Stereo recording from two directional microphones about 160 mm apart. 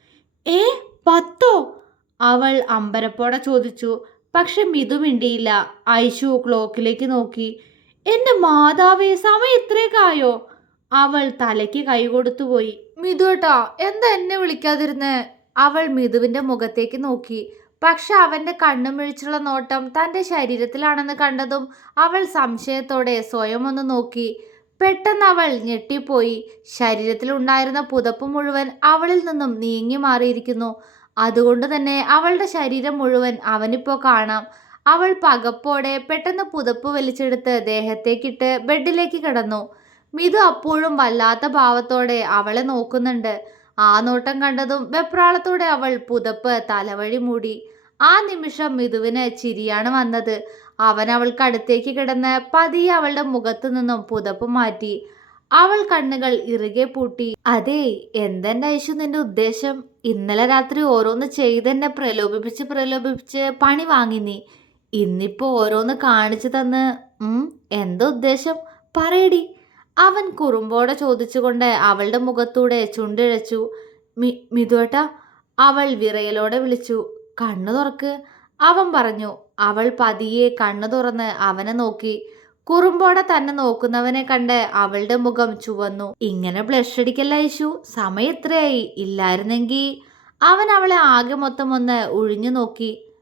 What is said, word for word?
ഏ പത്തോ? അവൾ അമ്പരപ്പോടെ ചോദിച്ചു. പക്ഷെ മിതു മിണ്ടിയില്ല. ഐഷു ക്ലോക്കിലേക്ക് നോക്കി. എൻ്റെ മാതാവേ, സമയം ഇത്രയൊക്കെയായോ? അവൾ തലയ്ക്ക് കൈ കൊടുത്തുപോയി. മിതു ഏട്ടാ, എന്താ എന്നെ വിളിക്കാതിരുന്നേ? അവൾ മിതുവിന്റെ മുഖത്തേക്ക് നോക്കി. പക്ഷെ അവന്റെ കണ്ണുമിഴിച്ചുള്ള നോട്ടം തൻ്റെ ശരീരത്തിലാണെന്ന് കണ്ടതും അവൾ സംശയത്തോടെ സ്വയം ഒന്ന് നോക്കി. പെട്ടെന്ന് അവൾ ഞെട്ടിപ്പോയി. ശരീരത്തിലുണ്ടായിരുന്ന പുതപ്പ് മുഴുവൻ അവളിൽ നിന്നും നീങ്ങി മാറിയിരിക്കുന്നു. അതുകൊണ്ട് തന്നെ അവളുടെ ശരീരം മുഴുവൻ അവനിപ്പോൾ കാണാം. അവൾ പകപ്പോടെ പെട്ടെന്ന് പുതപ്പ് വലിച്ചെടുത്ത് ദേഹത്തേക്കിട്ട് ബെഡിലേക്ക് കിടന്നു. മിതു അപ്പോഴും വല്ലാത്ത ഭാവത്തോടെ അവളെ നോക്കുന്നുണ്ട്. ആ നോട്ടം കണ്ടതും വെപ്രാളത്തോടെ അവൾ പുതപ്പ് തലവഴി മൂടി. ആ നിമിഷം മിതുവിന് ചിരിയാണ് വന്നത്. അവൻ അവൾക്കടുത്തേക്ക് കിടന്ന് പതിയെ അവളുടെ മുഖത്തു നിന്നും പുതപ്പ് മാറ്റി. അവൾ കണ്ണുകൾ ഇറുകെ പൂട്ടി. അതേ, എന്തെന്റെ ഐഷു നിന്റെ ഉദ്ദേശം? ഇന്നലെ രാത്രി ഓരോന്ന് ചെയ്തെന്നെ പ്രലോഭിപ്പിച്ച് പ്രലോഭിപ്പിച്ച് പണി വാങ്ങി നീ. ഇന്നിപ്പോ ഓരോന്ന് കാണിച്ചു തന്ന് ഉം എന്താ ഉദ്ദേശം? പറയടി. അവൻ കുറുമ്പോടെ ചോദിച്ചുകൊണ്ട് അവളുടെ മുഖത്തൂടെ ചുണ്ടിഴച്ചു. മി മിതുവേട്ടാ, അവൾ വിറയലോടെ വിളിച്ചു. കണ്ണു തുറക്ക്, അവൻ പറഞ്ഞു. അവൾ പതിയെ കണ്ണു തുറന്ന് അവനെ നോക്കി. കുറുമ്പോടെ തന്നെ നോക്കുന്നവനെ കണ്ട് അവളുടെ മുഖം ചുവന്നു. ഇങ്ങനെ ബ്ലഷ് അടിക്കല്ല ഐഷു, സമയം എത്രയായി? ഇല്ലായിരുന്നെങ്കിൽ. അവൻ അവളെ ആകെ മൊത്തം ഒന്ന് ഒഴിഞ്ഞു നോക്കി.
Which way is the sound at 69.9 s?
25° right (ahead or behind).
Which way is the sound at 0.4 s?
30° right (ahead or behind).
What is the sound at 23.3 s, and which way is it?
A child's voice, 20° right (ahead or behind).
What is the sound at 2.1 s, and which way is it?
A child's voice, 25° right (ahead or behind).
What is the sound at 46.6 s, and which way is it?
A woman's voice, 20° right (ahead or behind).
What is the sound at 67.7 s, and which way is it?
Speech, 30° right (ahead or behind).